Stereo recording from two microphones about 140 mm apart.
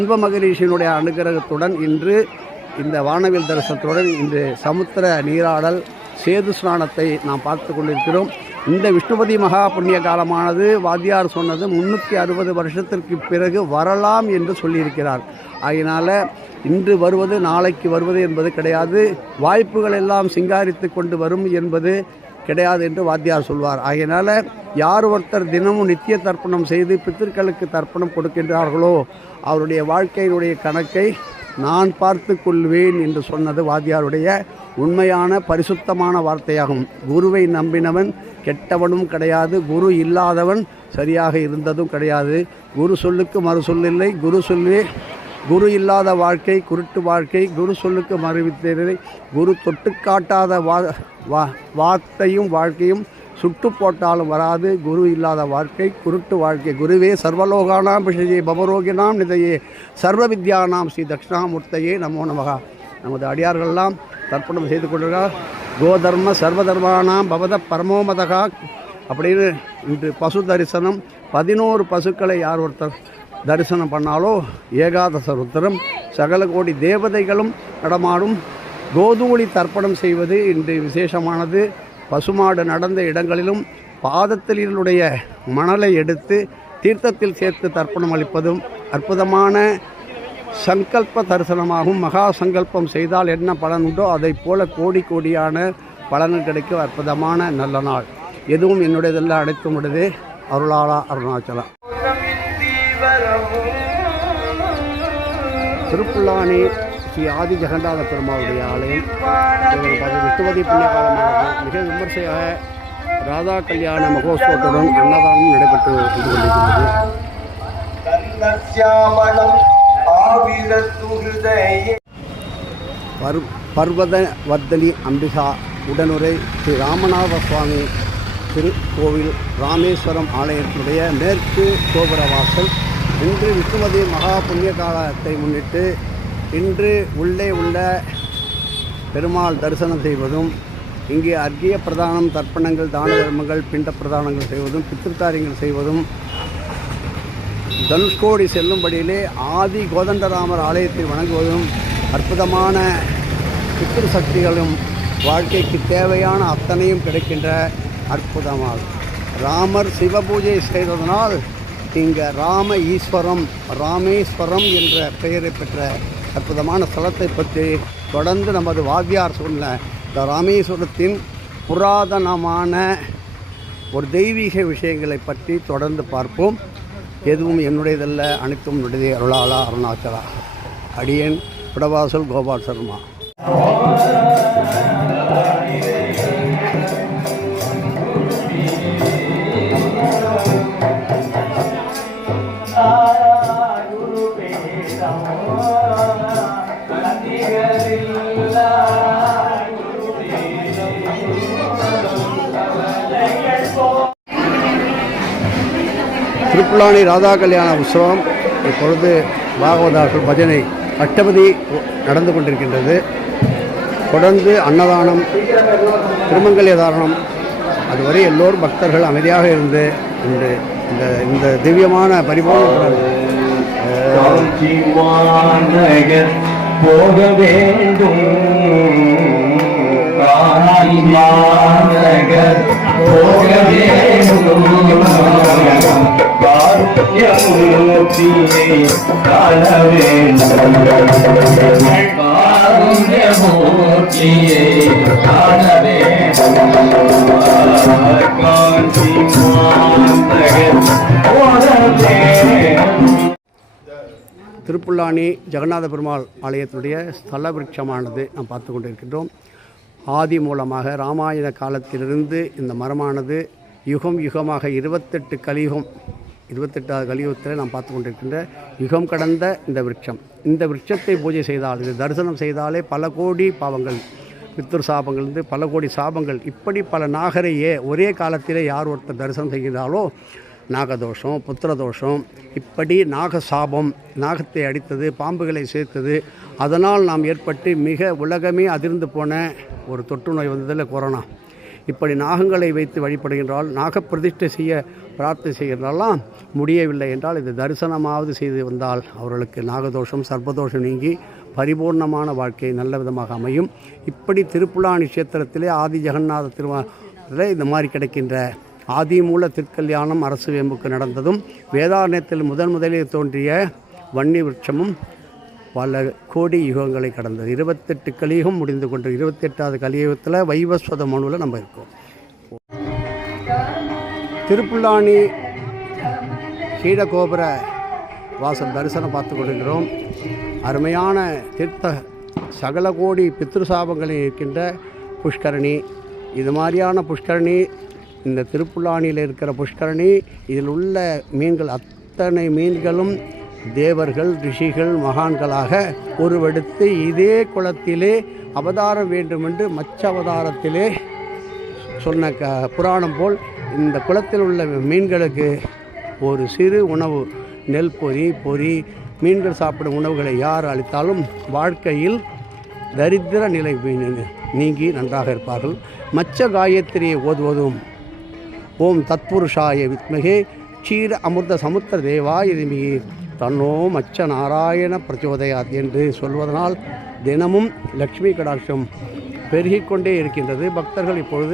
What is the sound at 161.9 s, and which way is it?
Speech, 25° right (ahead or behind).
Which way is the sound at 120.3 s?
15° right (ahead or behind).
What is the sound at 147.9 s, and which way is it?
Speech, 15° right (ahead or behind).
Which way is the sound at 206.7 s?
Centre (ahead or behind).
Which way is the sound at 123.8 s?
15° right (ahead or behind).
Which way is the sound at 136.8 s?
15° right (ahead or behind).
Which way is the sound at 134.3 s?
15° right (ahead or behind).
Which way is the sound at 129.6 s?
20° right (ahead or behind).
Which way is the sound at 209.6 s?
5° left (ahead or behind).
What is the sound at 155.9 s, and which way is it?
Speech, 30° right (ahead or behind).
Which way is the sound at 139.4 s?
15° right (ahead or behind).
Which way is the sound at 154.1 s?
20° right (ahead or behind).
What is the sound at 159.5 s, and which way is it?
Speech, 20° right (ahead or behind).